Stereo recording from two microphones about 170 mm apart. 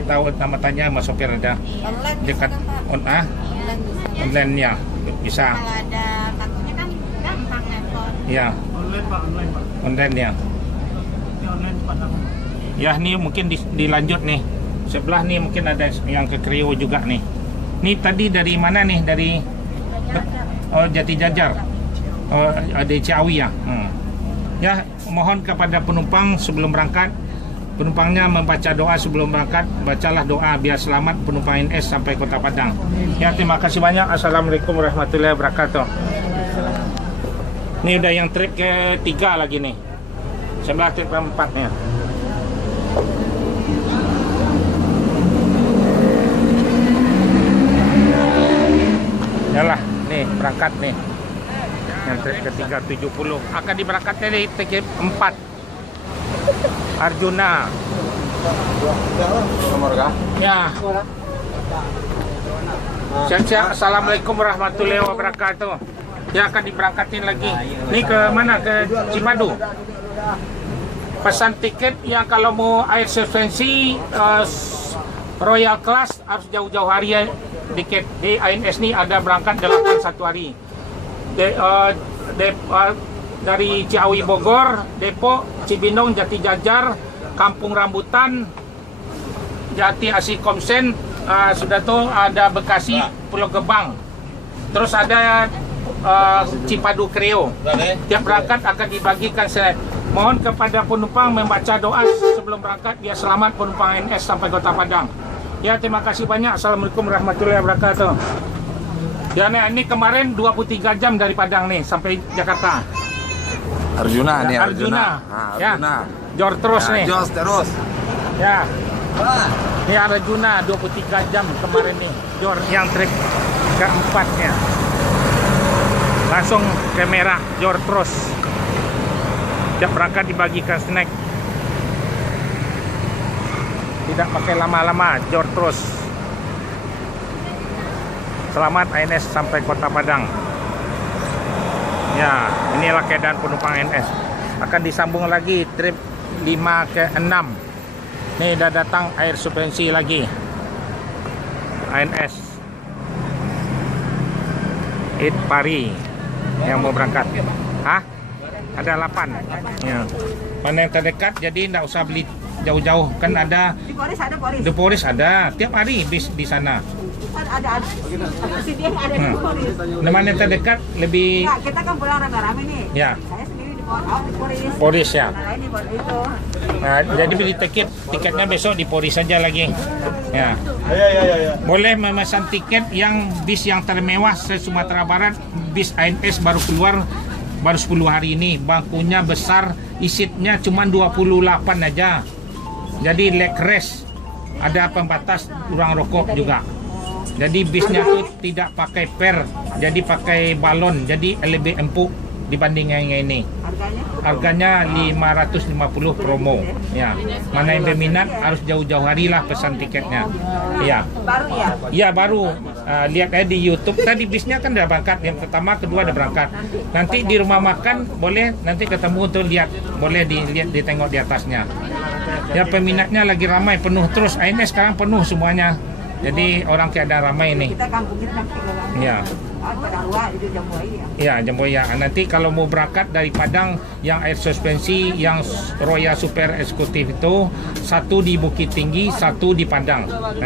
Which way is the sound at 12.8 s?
40° right (ahead or behind).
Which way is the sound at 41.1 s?
25° right (ahead or behind).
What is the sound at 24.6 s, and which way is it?
Speech, 65° right (ahead or behind).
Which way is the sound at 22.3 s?
75° right (ahead or behind).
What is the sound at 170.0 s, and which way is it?
Speech, 90° right.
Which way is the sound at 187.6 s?
65° right (ahead or behind).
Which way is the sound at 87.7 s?
15° right (ahead or behind).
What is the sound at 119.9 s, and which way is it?
Speech, 20° right (ahead or behind).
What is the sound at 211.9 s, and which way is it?
A man's voice, 65° right (ahead or behind).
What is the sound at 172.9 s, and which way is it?
Speech, 90° right.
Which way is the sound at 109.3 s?
30° right (ahead or behind).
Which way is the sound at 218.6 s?
75° right (ahead or behind).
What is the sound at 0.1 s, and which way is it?
A man's voice, 90° right.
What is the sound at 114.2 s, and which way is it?
Speech, 5° left (ahead or behind).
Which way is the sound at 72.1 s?
20° right (ahead or behind).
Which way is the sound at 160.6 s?
50° right (ahead or behind).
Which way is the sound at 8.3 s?
80° right.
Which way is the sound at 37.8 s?
45° right (ahead or behind).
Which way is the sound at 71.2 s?
10° right (ahead or behind).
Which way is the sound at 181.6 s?
55° right (ahead or behind).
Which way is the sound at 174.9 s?
30° right (ahead or behind).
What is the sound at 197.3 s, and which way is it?
Speech, 90° right.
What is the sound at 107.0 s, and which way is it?
Speech, 15° right (ahead or behind).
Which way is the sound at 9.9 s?
90° right.